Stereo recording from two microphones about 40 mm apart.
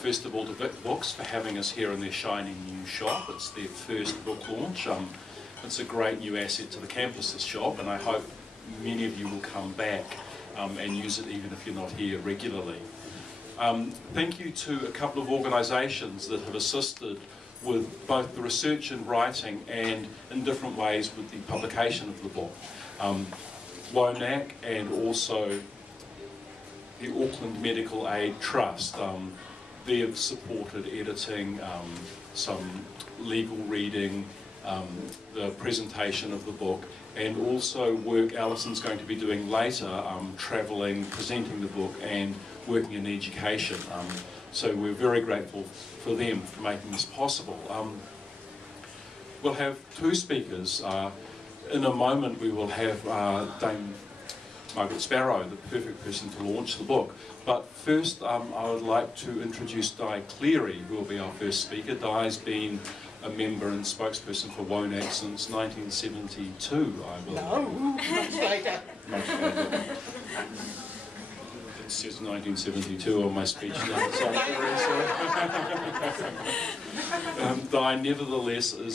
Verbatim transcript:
First of all, to Vic Books for having us here in their shiny new shop. It's their first book launch. Um, it's a great new asset to the campus, this shop, and I hope many of you will come back um, and use it even if you're not here regularly. Um, thank you to a couple of organisations that have assisted with both the research and writing and in different ways with the publication of the book. Um, W O N A C and also the Auckland Medical Aid Trust. Um, they've supported editing, um, some legal reading, um, the presentation of the book, and also work Alison's going to be doing later, um, travelling, presenting the book and working in education. Um, so we're very grateful for them for making this possible. Um, we'll have two speakers. Uh, in a moment we will have uh, Dame Margaret Sparrow, the perfect person to launch the book. But first um, I would like to introduce Di Cleary, who will be our first speaker. Di's been a member and spokesperson for W O N A C since nineteen seventy-two, I believe. No, much later. Much later. It says nineteen seventy-two on my speech notes. um, Di nevertheless is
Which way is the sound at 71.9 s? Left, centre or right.
Centre.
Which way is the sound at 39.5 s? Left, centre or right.
Centre.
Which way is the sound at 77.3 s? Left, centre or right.
Centre.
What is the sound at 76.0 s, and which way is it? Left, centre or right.
Speech, centre.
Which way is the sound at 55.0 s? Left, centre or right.
Centre.